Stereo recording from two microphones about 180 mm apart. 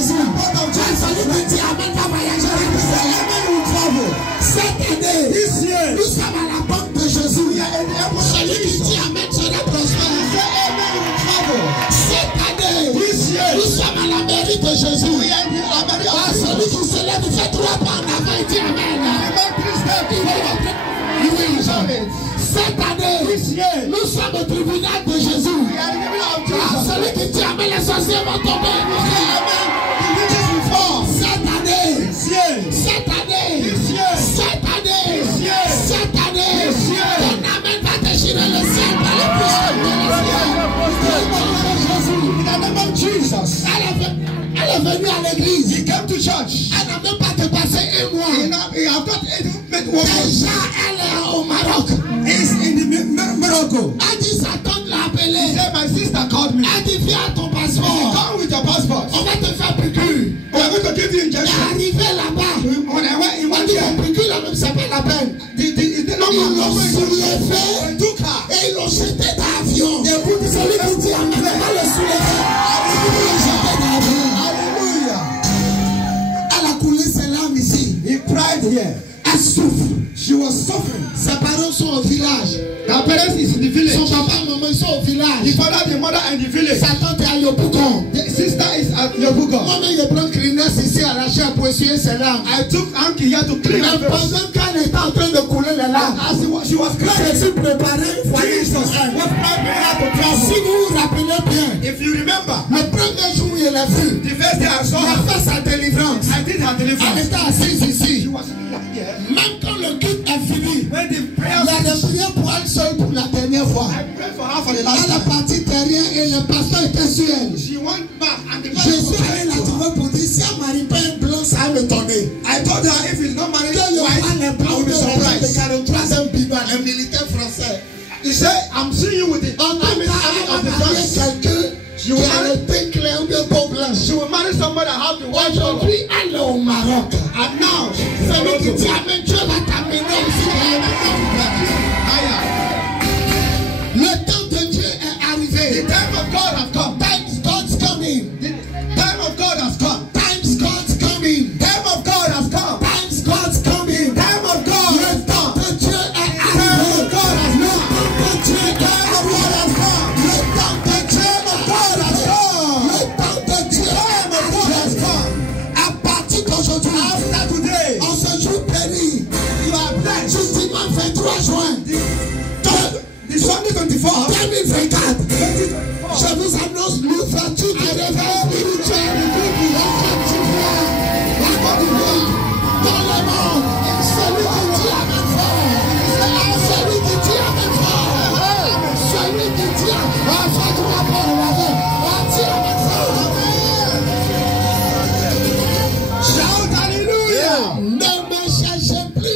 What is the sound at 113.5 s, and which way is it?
Music, 40° left (ahead or behind).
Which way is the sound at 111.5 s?
35° left (ahead or behind).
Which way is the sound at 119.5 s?
70° left (ahead or behind).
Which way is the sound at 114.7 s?
60° left (ahead or behind).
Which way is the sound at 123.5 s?
75° left (ahead or behind).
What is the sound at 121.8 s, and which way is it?
Music, 50° left (ahead or behind).